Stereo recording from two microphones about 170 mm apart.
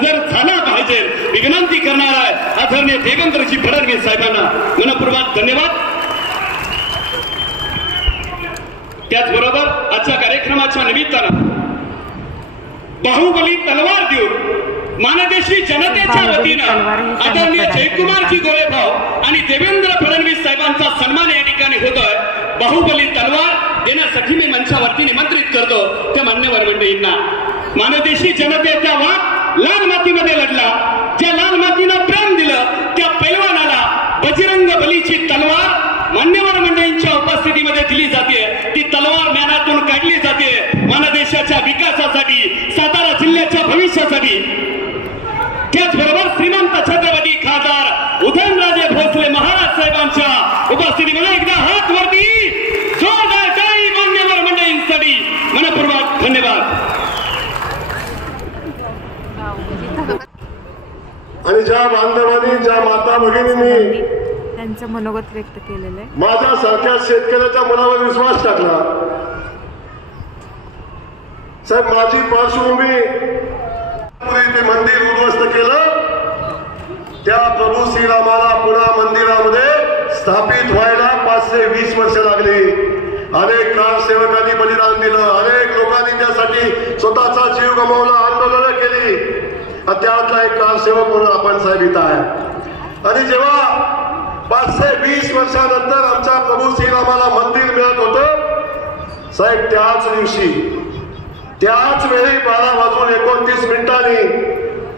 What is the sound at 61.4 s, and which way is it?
A man's voice, 45° left (ahead or behind).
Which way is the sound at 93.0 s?
40° left (ahead or behind).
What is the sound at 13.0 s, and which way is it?
A man's voice, 45° left (ahead or behind).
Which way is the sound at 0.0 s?
45° left (ahead or behind).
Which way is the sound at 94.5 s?
40° left (ahead or behind).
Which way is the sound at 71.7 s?
40° left (ahead or behind).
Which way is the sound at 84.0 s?
45° left (ahead or behind).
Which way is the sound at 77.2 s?
40° left (ahead or behind).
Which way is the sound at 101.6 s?
40° left (ahead or behind).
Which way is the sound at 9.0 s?
45° left (ahead or behind).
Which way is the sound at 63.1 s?
45° left (ahead or behind).